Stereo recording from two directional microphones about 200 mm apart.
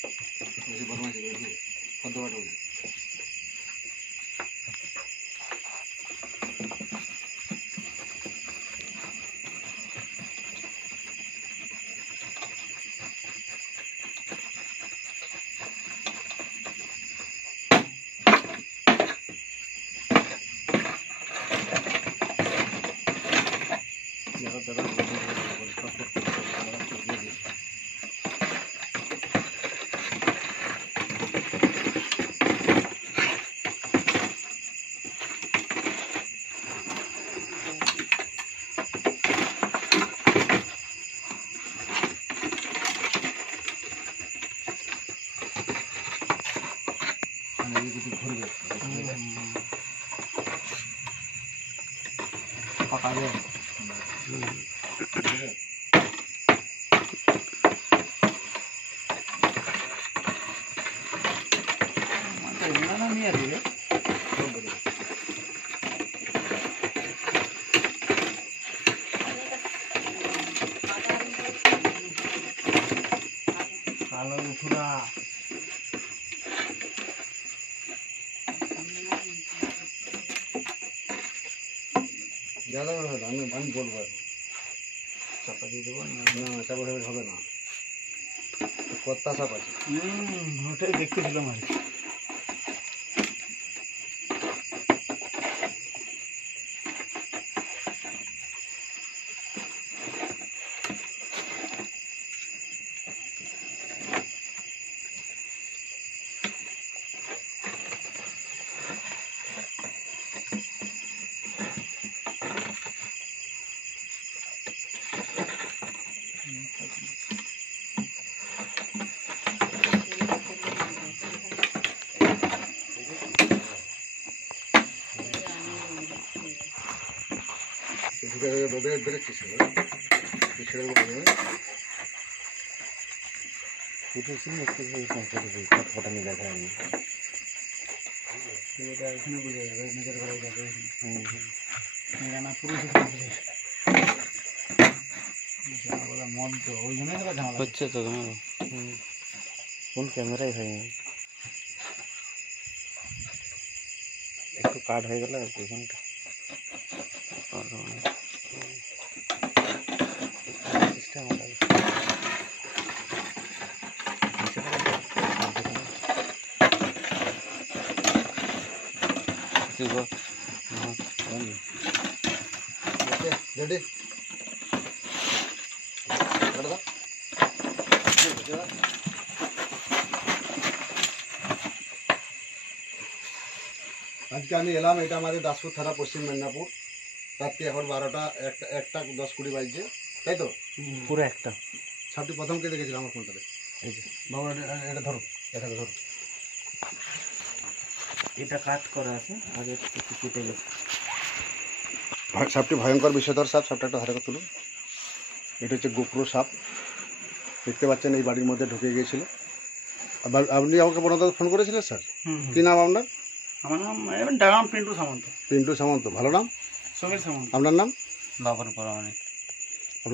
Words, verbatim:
बदमाशी करायची हद्द वाढवली. पका दे नहीं आती है kalau sudah ज़्यादा हमें बंद बोल रहा है चपाती देव ना चपाती হবে না কত্তা চাপাতি হুম ওটাই দেখতেছিলাম আর बेरे बेरे किसी में किसी में बोले फोटो से मुझे भी संपर्क हुई था फोटो मिला था ये ये तो इसमें बोले नजर बड़ा जाता है मेरा नाम पुरुष है मुझे बोला मॉन तो हो जाने का जहाँ बच्चे तो कहाँ उन कैमरा ही है एक तो कार्ड है गला स्टेशन का jadi ada আজকে আমি এলাম এটা আমাদের দাসপুর থানা পশ্চিম মেদিনীপুর রাত্রি এখন বারোটা একটা একটা দশ কুড়ি বাজছে তাই তো পুরো একটা ছাপটি প্রথম কে দেখেছিলাম আমার ফোনটাতে এই যে বাবা এটা ধরো এটা ধরো এটা কাট করা আছে আগে একটু কেটে গেছে সাপটি ভয়ঙ্কর বিষধর সাপ সাপটা একটা হাতে তুলুন এটা হচ্ছে গোপ্রো সাপ দেখতে পাচ্ছেন এই বাড়ির মধ্যে ঢুকে গিয়েছিল আপনি আমাকে বলতে ফোন করেছিলেন স্যার কি নাম আপনার আমার নাম ডাগাম পিন্টু সামন্ত পিন্টু সামন্ত ভালো নাম সমীর সামন্ত আপনার নাম বাবর পরামানিক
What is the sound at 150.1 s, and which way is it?
Speech, 25° right (ahead or behind).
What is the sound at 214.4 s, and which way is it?
Speech, 5° right (ahead or behind).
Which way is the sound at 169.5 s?
Centre (ahead or behind).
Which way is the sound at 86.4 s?
5° left (ahead or behind).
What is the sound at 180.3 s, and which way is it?
Train, 10° right (ahead or behind).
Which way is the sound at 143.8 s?
5° left (ahead or behind).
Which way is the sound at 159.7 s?
Centre (ahead or behind).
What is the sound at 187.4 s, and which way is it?
Speech, centre (ahead or behind).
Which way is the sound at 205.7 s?
5° left (ahead or behind).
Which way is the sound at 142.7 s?
5° left (ahead or behind).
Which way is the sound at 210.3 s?
20° left (ahead or behind).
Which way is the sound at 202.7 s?
10° left (ahead or behind).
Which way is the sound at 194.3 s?
5° left (ahead or behind).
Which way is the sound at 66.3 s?
Centre (ahead or behind).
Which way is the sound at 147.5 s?
5° right (ahead or behind).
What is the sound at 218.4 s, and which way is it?
Speech, 5° right (ahead or behind).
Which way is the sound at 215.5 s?
15° left (ahead or behind).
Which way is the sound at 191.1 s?
50° right (ahead or behind).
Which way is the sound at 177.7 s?
10° left (ahead or behind).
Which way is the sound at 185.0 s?
Centre (ahead or behind).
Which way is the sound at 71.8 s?
5° right (ahead or behind).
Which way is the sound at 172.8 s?
10° right (ahead or behind).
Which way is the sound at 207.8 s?
15° left (ahead or behind).